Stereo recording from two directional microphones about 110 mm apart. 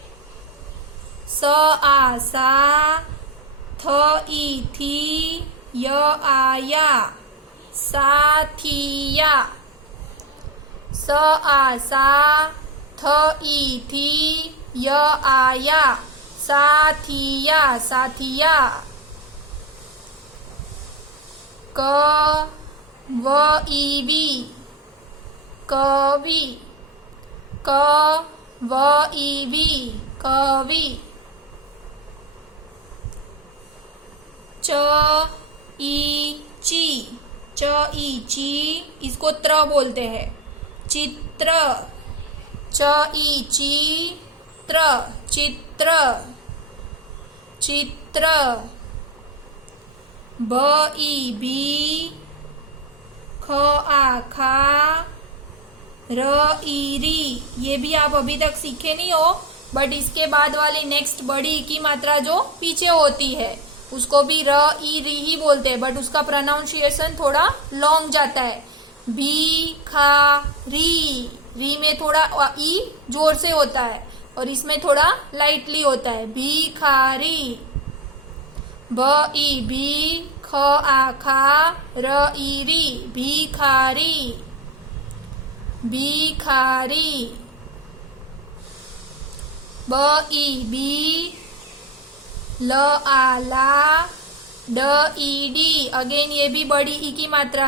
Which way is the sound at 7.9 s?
55° right (ahead or behind).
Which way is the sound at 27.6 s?
40° right (ahead or behind).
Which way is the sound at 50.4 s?
60° right (ahead or behind).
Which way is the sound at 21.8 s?
40° right (ahead or behind).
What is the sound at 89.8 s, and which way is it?
Speech, 45° right (ahead or behind).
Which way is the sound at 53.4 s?
65° right (ahead or behind).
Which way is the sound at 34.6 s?
55° right (ahead or behind).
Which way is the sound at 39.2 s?
65° right (ahead or behind).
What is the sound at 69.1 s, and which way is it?
Child singing, 45° right (ahead or behind).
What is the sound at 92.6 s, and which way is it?
Speech, 45° right (ahead or behind).